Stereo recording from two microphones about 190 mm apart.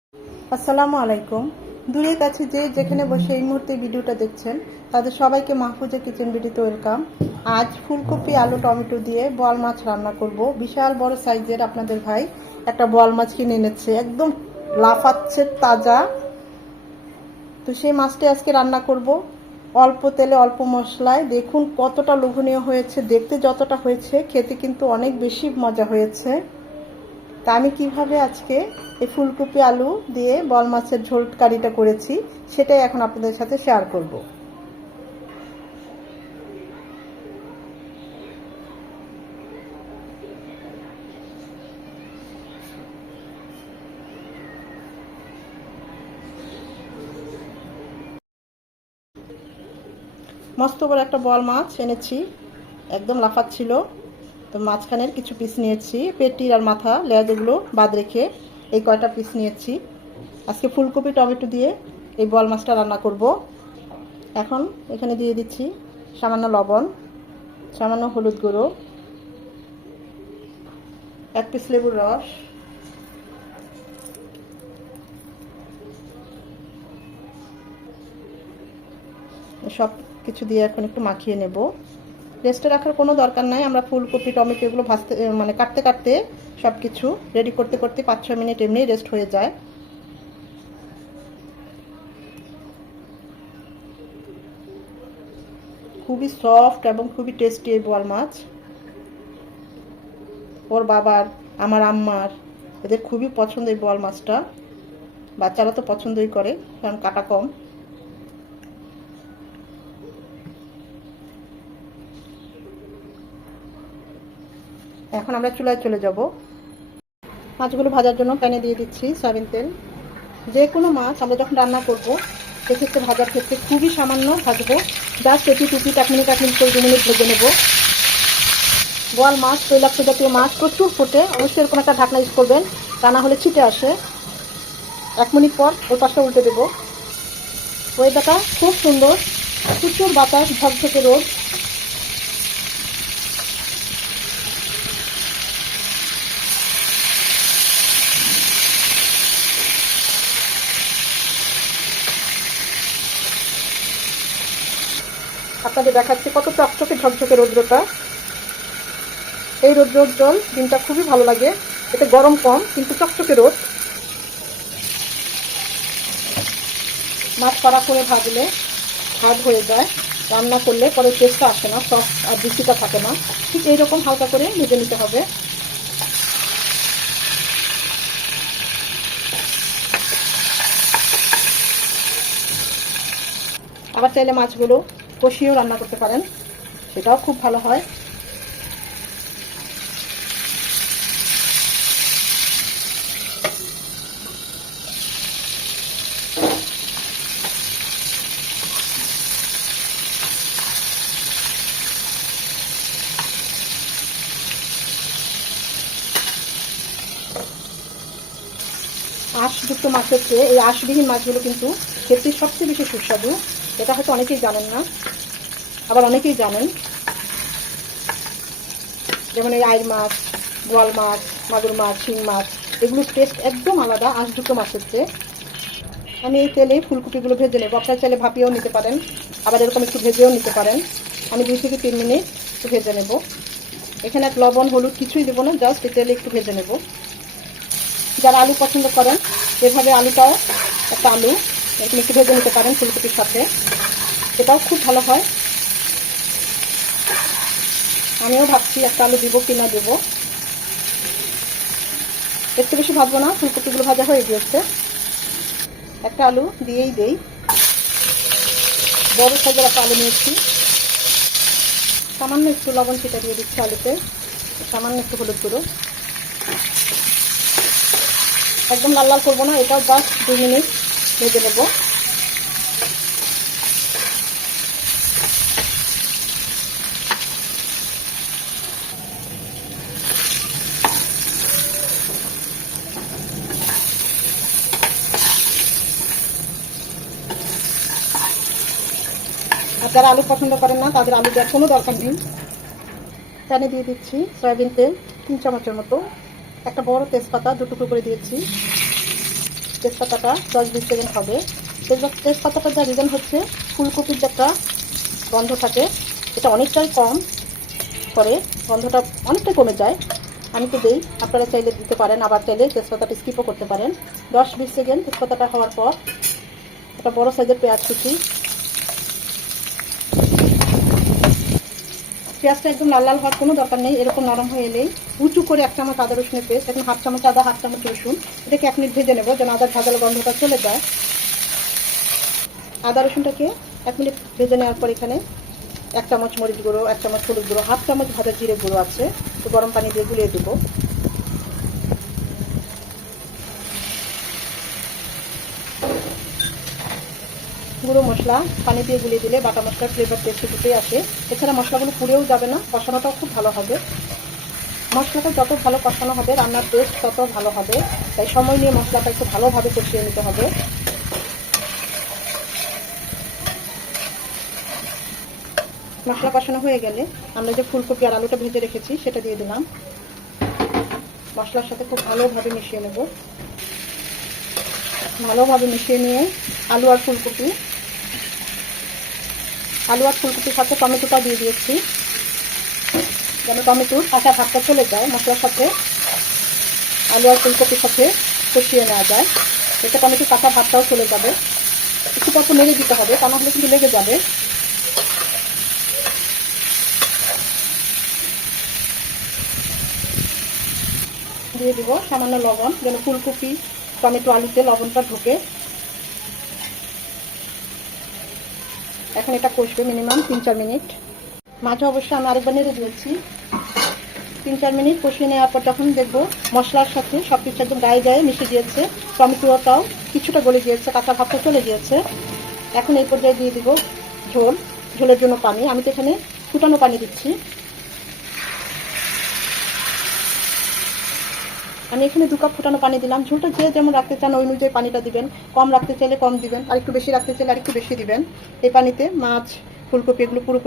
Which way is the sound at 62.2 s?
30° left (ahead or behind).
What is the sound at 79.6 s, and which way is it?
A woman's voice, 40° left (ahead or behind).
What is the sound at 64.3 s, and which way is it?
A woman's voice, 30° left (ahead or behind).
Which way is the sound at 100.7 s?
40° left (ahead or behind).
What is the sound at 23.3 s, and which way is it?
A woman's voice, 20° left (ahead or behind).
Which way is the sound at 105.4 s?
40° left (ahead or behind).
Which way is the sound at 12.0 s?
15° left (ahead or behind).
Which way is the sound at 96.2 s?
40° left (ahead or behind).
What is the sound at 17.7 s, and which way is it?
A woman's voice, 20° left (ahead or behind).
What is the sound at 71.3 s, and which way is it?
A woman's voice, 40° left (ahead or behind).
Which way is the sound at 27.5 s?
15° left (ahead or behind).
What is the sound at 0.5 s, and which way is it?
A woman's voice, 15° left (ahead or behind).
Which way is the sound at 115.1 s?
10° left (ahead or behind).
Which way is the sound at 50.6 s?
35° left (ahead or behind).